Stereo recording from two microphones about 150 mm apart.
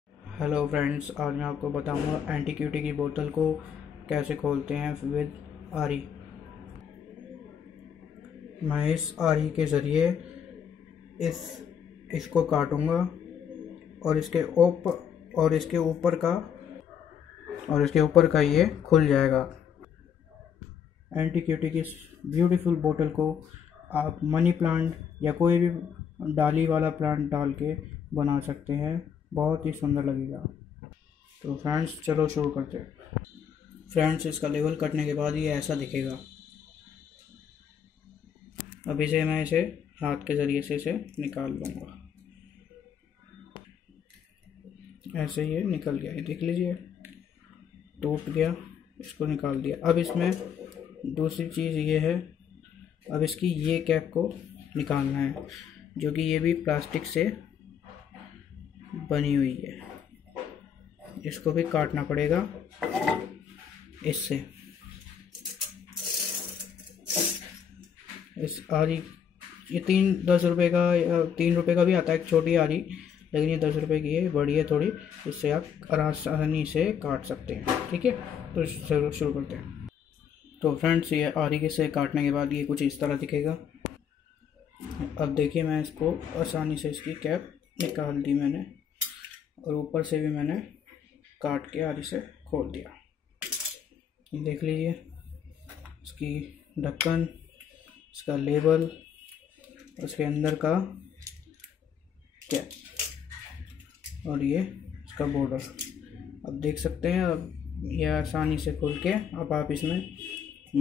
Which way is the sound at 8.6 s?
10° right (ahead or behind).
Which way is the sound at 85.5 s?
Centre (ahead or behind).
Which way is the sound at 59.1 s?
Centre (ahead or behind).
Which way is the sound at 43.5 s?
35° left (ahead or behind).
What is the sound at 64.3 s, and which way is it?
Speech, centre (ahead or behind).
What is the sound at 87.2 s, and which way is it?
Speech, centre (ahead or behind).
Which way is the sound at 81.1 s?
Centre (ahead or behind).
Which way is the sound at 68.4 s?
5° right (ahead or behind).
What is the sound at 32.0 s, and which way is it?
Speech, 15° right (ahead or behind).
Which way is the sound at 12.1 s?
5° right (ahead or behind).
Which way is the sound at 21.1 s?
10° right (ahead or behind).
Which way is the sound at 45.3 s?
5° left (ahead or behind).